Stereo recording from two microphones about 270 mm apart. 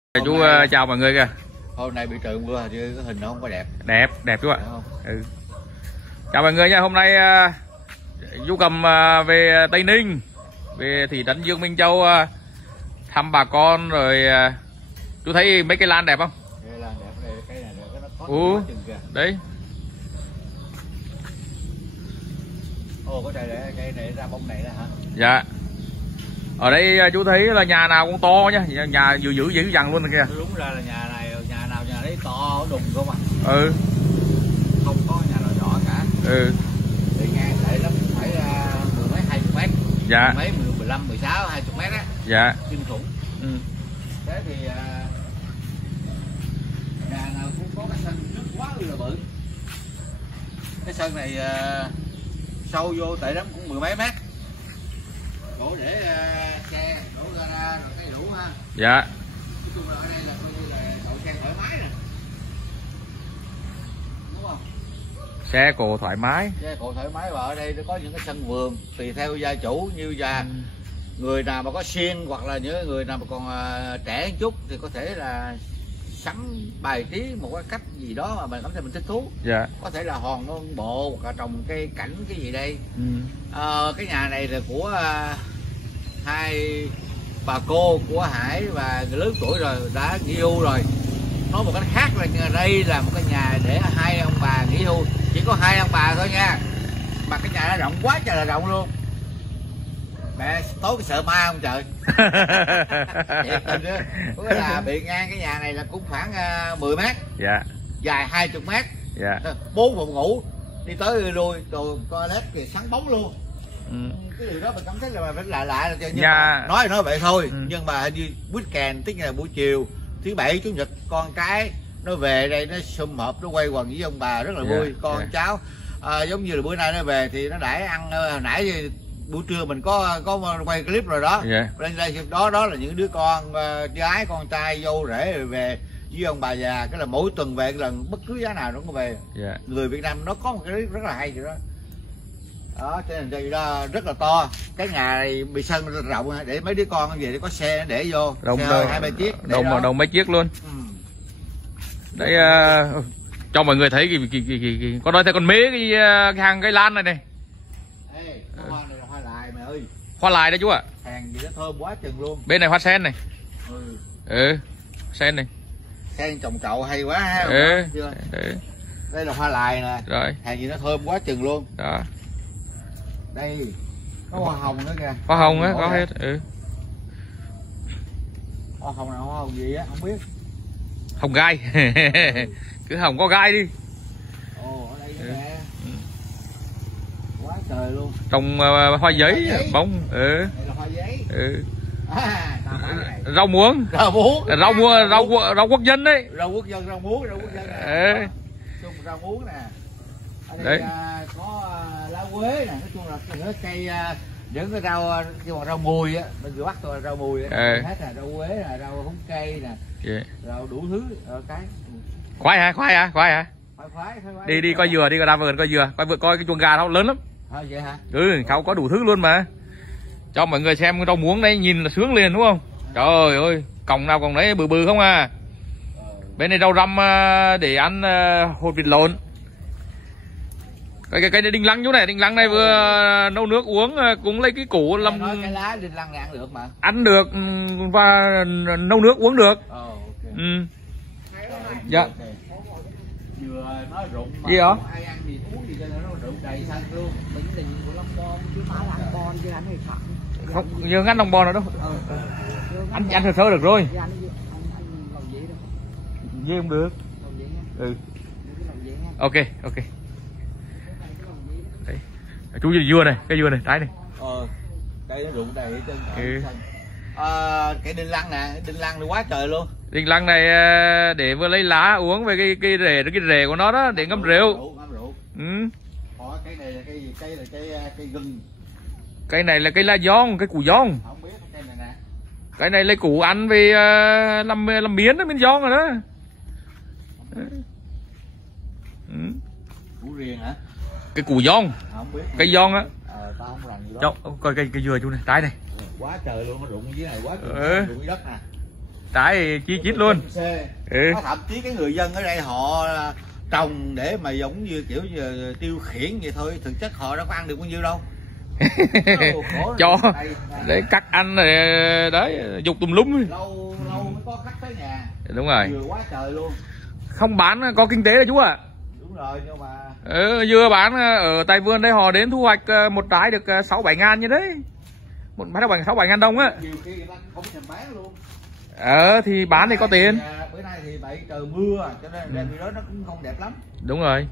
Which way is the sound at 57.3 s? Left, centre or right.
Centre.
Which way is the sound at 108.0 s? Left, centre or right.
Centre.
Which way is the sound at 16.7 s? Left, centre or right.
Centre.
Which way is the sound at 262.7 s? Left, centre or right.
Centre.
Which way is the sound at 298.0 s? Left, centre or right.
Right.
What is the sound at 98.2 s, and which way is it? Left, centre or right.
Speech, centre.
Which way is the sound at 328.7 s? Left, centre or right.
Centre.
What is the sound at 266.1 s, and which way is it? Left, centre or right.
Speech, centre.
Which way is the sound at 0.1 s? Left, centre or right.
Centre.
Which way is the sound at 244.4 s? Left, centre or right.
Centre.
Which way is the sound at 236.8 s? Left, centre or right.
Centre.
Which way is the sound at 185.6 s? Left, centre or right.
Centre.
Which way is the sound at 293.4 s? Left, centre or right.
Right.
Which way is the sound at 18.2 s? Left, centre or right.
Centre.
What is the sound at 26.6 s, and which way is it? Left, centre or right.
Speech, centre.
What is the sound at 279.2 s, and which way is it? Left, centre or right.
A man's voice, centre.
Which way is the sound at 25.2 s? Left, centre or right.
Centre.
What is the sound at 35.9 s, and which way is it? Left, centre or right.
Vehicle, centre.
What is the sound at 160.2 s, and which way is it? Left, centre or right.
Speech, centre.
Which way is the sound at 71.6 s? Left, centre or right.
Centre.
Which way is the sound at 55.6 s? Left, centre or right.
Left.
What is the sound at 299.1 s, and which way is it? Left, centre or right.
A man's voice, centre.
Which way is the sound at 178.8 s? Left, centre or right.
Centre.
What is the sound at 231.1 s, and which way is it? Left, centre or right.
A man's voice, centre.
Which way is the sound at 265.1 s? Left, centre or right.
Centre.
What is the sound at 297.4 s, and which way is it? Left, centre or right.
A man's voice, centre.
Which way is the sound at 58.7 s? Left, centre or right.
Centre.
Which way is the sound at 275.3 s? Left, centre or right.
Centre.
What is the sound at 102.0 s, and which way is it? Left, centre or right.
Snicker, centre.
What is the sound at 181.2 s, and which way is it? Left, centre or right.
Speech, centre.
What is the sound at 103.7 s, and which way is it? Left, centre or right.
Speech, centre.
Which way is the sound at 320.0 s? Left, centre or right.
Centre.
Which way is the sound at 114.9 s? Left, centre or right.
Centre.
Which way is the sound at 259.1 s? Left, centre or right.
Centre.